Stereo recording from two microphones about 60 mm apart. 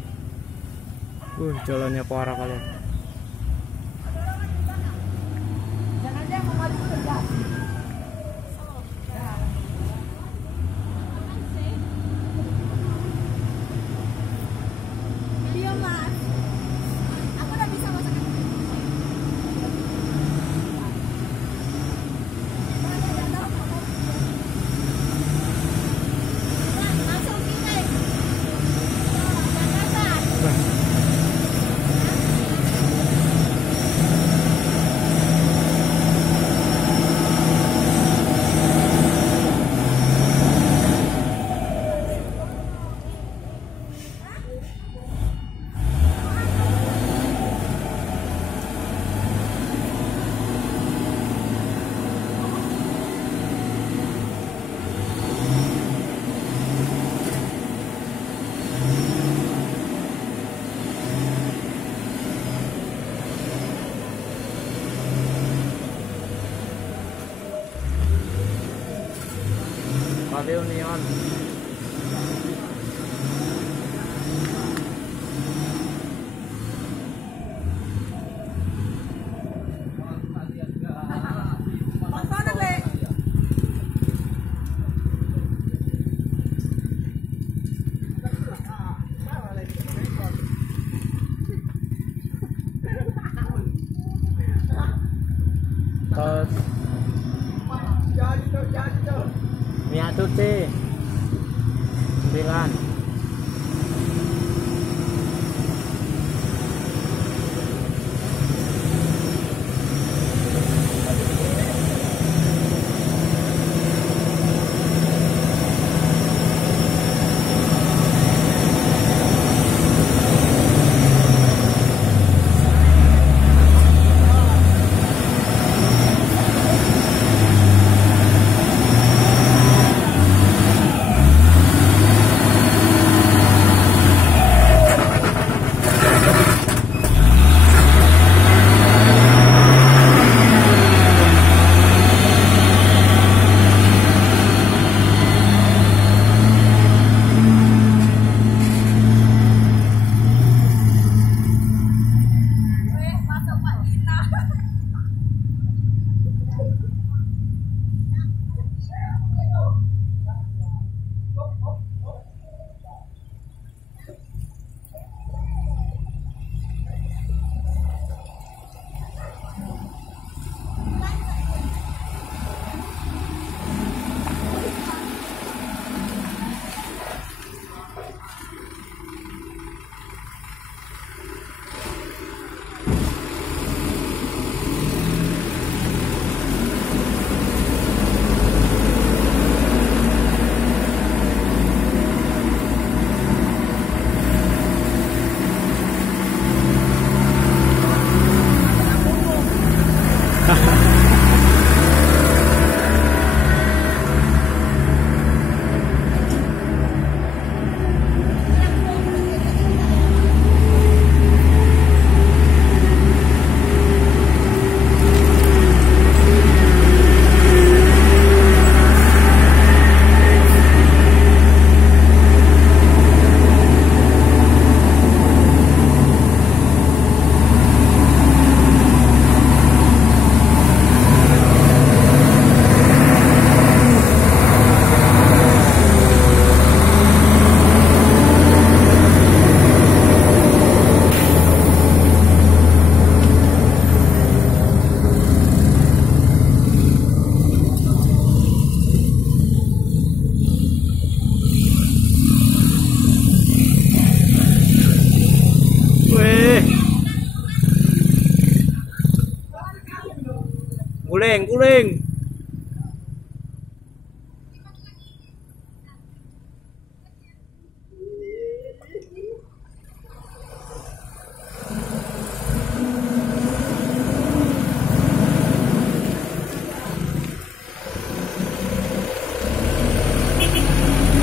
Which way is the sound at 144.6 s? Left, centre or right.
Centre.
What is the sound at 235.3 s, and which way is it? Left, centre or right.
Vehicle, left.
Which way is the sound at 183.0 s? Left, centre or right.
Left.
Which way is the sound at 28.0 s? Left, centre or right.
Centre.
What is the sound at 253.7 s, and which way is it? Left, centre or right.
Vehicle, left.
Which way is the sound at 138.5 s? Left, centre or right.
Left.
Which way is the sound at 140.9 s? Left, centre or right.
Centre.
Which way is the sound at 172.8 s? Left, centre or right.
Centre.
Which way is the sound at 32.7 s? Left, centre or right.
Centre.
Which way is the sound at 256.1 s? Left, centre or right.
Right.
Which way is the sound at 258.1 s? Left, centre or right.
Centre.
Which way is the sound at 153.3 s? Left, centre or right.
Left.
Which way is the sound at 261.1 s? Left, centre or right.
Centre.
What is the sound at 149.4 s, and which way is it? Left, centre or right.
Vehicle, right.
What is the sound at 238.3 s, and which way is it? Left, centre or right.
Vehicle, left.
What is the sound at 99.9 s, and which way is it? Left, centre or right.
Speech, centre.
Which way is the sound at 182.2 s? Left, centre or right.
Centre.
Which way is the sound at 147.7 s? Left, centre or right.
Centre.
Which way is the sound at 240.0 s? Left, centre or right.
Centre.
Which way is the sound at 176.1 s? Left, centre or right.
Centre.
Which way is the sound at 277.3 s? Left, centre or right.
Left.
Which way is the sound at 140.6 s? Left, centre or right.
Left.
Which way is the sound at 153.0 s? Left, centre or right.
Left.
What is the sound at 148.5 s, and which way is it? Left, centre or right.
Vehicle, centre.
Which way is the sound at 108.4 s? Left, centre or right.
Centre.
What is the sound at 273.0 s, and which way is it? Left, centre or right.
Vehicle, left.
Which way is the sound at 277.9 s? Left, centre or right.
Centre.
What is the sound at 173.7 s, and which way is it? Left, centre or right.
Vehicle, centre.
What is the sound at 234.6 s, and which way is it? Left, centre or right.
Vehicle, left.